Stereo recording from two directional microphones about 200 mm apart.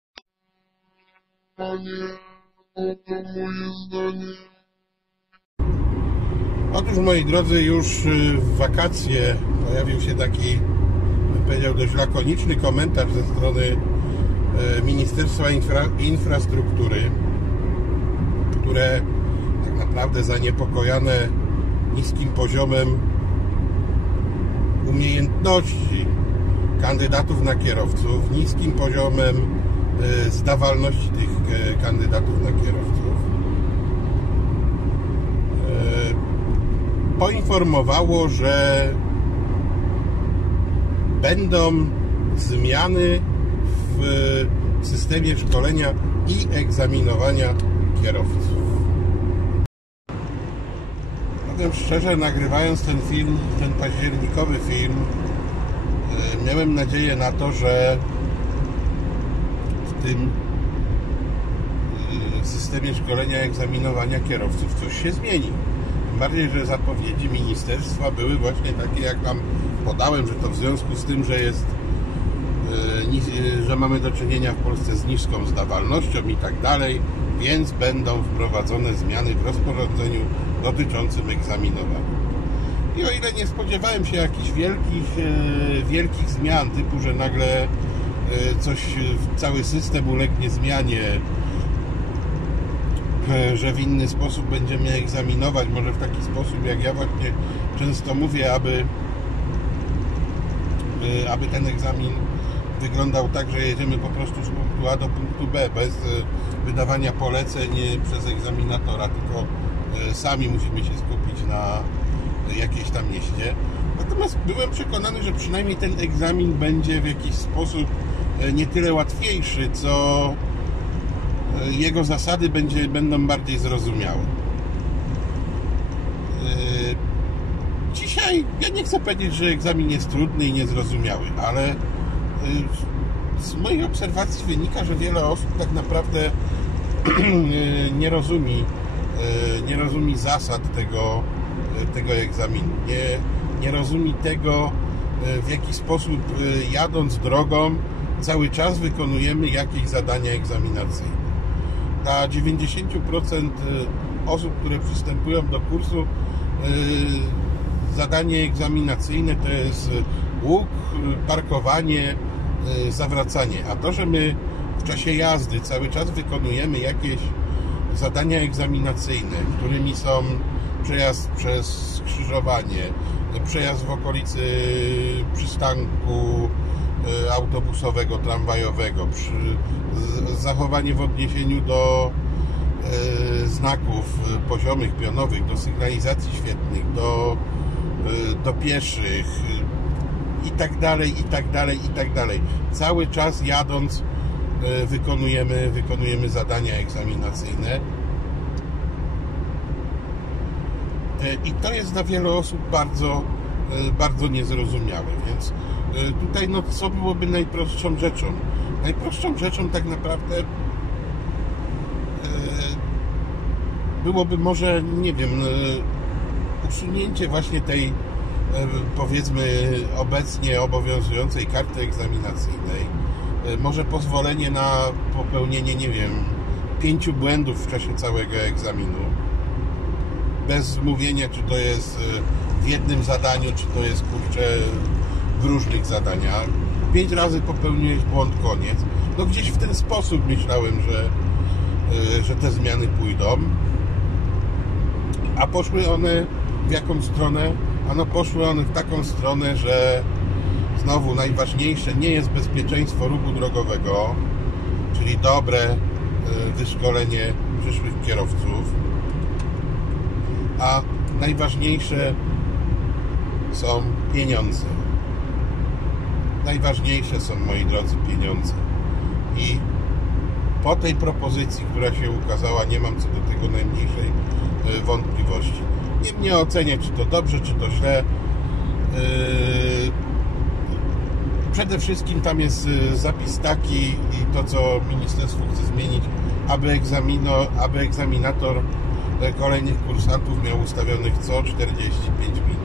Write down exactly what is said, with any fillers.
Otóż, moi drodzy, już w wakacje pojawił się taki, bym powiedział, dość lakoniczny komentarz ze strony Ministerstwa Infra Infrastruktury, które tak naprawdę zaniepokojone niskim poziomem umiejętności kandydatów na kierowców, niskim poziomem zdawalności tych kandydatów na kierowców, poinformowało, że będą zmiany w systemie szkolenia i egzaminowania kierowców. Powiem szczerze, nagrywając ten film, ten październikowy film, miałem nadzieję na to, że w tym systemie szkolenia i egzaminowania kierowców coś się zmieni. Tym bardziej, że zapowiedzi ministerstwa były właśnie takie, jak tam podałem, że to w związku z tym, że jest że mamy do czynienia w Polsce z niską zdawalnością i tak dalej, więc będą wprowadzone zmiany w rozporządzeniu dotyczącym egzaminowania. I o ile nie spodziewałem się jakichś wielkich, wielkich zmian, typu, że nagle coś, cały system ulegnie zmianie, że w inny sposób będziemy egzaminować, może w taki sposób, jak ja właśnie często mówię, aby, aby ten egzamin wyglądał tak, że jedziemy po prostu z punktu A do punktu B, bez wydawania poleceń przez egzaminatora, tylko sami musimy się skupić na jakiejś tam mieście. Natomiast byłem przekonany, że przynajmniej ten egzamin będzie w jakiś sposób nie tyle łatwiejszy, co jego zasady będzie, będą bardziej zrozumiałe. Dzisiaj ja nie chcę powiedzieć, że egzamin jest trudny i niezrozumiały, ale z moich obserwacji wynika, że wiele osób tak naprawdę nie rozumie, nie rozumie zasad tego, tego egzaminu, nie, nie rozumie tego, w jaki sposób jadąc drogą cały czas wykonujemy jakieś zadania egzaminacyjne. Dla dziewięćdziesiąt procent osób, które przystępują do kursu, zadanie egzaminacyjne to jest łuk, parkowanie, zawracanie. A to, że my w czasie jazdy cały czas wykonujemy jakieś zadania egzaminacyjne, którymi są przejazd przez skrzyżowanie, przejazd w okolicy przystanku autobusowego, tramwajowego, przy, zachowanie w odniesieniu do e, znaków poziomych, pionowych, do sygnalizacji świetlnych, do, e, do pieszych i tak dalej, i tak dalej, i tak dalej. Cały czas jadąc e, wykonujemy, wykonujemy zadania egzaminacyjne. E, I to jest dla wielu osób bardzo, e, bardzo niezrozumiałe, więc tutaj no co byłoby najprostszą rzeczą? Najprostszą rzeczą tak naprawdę e, byłoby może, nie wiem, e, usunięcie właśnie tej e, powiedzmy obecnie obowiązującej karty egzaminacyjnej. E, może pozwolenie na popełnienie, nie wiem, pięciu błędów w czasie całego egzaminu. Bez mówienia, czy to jest w jednym zadaniu, czy to jest, kurczę, w różnych zadaniach. Pięć razy popełniłeś błąd, koniec. No gdzieś w ten sposób myślałem, że, że te zmiany pójdą. A poszły one w jaką stronę? Ano poszły one w taką stronę, że znowu najważniejsze nie jest bezpieczeństwo ruchu drogowego, czyli dobre wyszkolenie przyszłych kierowców, a najważniejsze są pieniądze. Najważniejsze są, moi drodzy, pieniądze. I po tej propozycji, która się ukazała, nie mam co do tego najmniejszej wątpliwości. Nie mnie oceniać, czy to dobrze, czy to źle. Przede wszystkim tam jest zapis taki, i to, co ministerstwo chce zmienić, aby, egzamino, aby egzaminator kolejnych kursantów miał ustawionych co czterdzieści pięć minut.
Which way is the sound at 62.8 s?
15° left (ahead or behind).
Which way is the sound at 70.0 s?
15° left (ahead or behind).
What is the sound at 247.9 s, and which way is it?
Speech, 15° left (ahead or behind).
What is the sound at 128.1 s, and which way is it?
Speech, 15° left (ahead or behind).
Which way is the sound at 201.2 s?
15° left (ahead or behind).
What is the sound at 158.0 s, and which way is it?
Speech, 15° left (ahead or behind).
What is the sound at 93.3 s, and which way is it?
Speech, 15° left (ahead or behind).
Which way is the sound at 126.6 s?
15° left (ahead or behind).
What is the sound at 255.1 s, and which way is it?
Speech, 15° left (ahead or behind).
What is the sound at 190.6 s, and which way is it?
Speech, 15° left (ahead or behind).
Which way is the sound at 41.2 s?
15° left (ahead or behind).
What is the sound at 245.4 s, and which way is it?
Speech, 15° left (ahead or behind).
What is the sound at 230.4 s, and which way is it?
Speech, 15° left (ahead or behind).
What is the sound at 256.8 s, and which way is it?
Speech, 15° left (ahead or behind).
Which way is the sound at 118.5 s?
15° left (ahead or behind).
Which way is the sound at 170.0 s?
15° left (ahead or behind).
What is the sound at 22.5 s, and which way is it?
A man's voice, 15° left (ahead or behind).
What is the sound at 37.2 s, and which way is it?
A man's voice, 15° left (ahead or behind).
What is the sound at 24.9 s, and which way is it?
A man's voice, 15° left (ahead or behind).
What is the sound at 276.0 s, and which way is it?
Speech, 15° left (ahead or behind).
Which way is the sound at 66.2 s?
15° left (ahead or behind).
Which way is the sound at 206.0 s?
15° left (ahead or behind).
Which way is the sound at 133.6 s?
20° left (ahead or behind).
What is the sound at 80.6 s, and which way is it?
Speech, 15° left (ahead or behind).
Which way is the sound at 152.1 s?
15° left (ahead or behind).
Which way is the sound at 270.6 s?
15° left (ahead or behind).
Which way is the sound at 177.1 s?
15° left (ahead or behind).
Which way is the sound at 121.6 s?
15° left (ahead or behind).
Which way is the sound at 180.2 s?
15° left (ahead or behind).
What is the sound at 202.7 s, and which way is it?
Speech, 15° left (ahead or behind).